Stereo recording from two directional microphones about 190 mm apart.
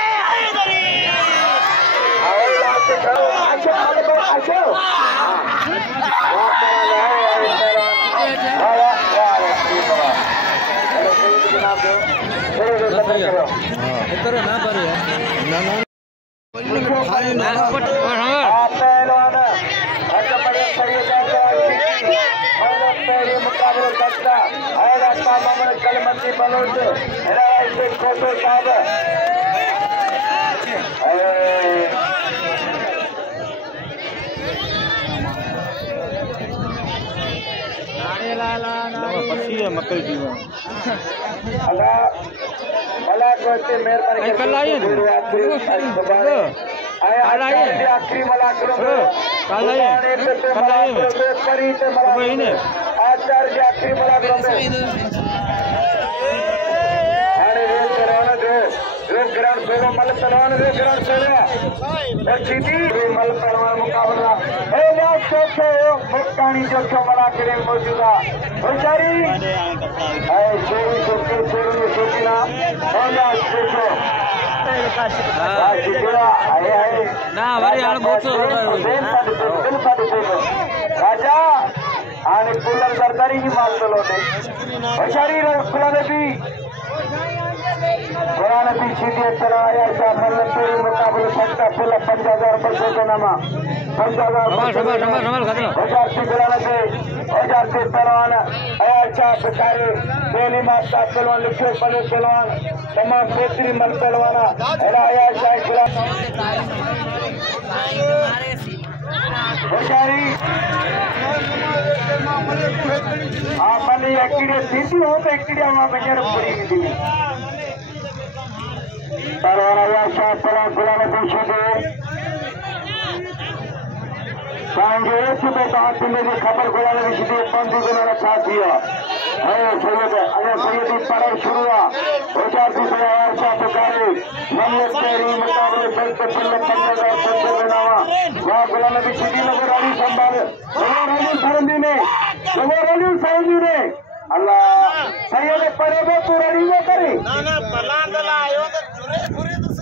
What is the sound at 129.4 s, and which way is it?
A man's voice, 30° left (ahead or behind).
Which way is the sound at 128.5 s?
30° left (ahead or behind).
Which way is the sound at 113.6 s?
35° left (ahead or behind).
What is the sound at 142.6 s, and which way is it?
Speech, 30° left (ahead or behind).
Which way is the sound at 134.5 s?
35° left (ahead or behind).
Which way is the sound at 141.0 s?
25° left (ahead or behind).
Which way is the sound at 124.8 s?
35° left (ahead or behind).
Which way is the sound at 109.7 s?
40° left (ahead or behind).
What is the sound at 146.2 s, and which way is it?
A man's voice, 25° left (ahead or behind).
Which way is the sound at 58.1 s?
60° left (ahead or behind).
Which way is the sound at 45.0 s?
50° left (ahead or behind).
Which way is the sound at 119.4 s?
35° left (ahead or behind).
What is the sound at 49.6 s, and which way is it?
Speech, 5° left (ahead or behind).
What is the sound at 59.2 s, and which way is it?
A man's voice, 60° left (ahead or behind).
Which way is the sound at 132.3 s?
35° left (ahead or behind).